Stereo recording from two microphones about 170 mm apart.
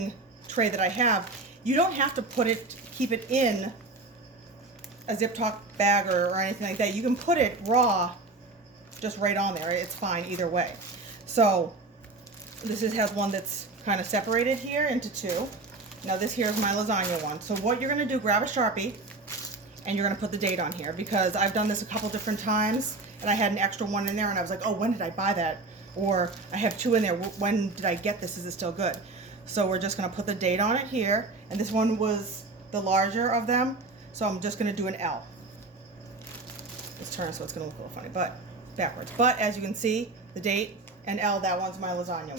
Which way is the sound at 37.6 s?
50° right (ahead or behind).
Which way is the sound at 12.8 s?
40° right (ahead or behind).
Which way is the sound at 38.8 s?
45° right (ahead or behind).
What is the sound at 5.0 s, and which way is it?
A woman's voice, 40° right (ahead or behind).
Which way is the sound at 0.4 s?
45° right (ahead or behind).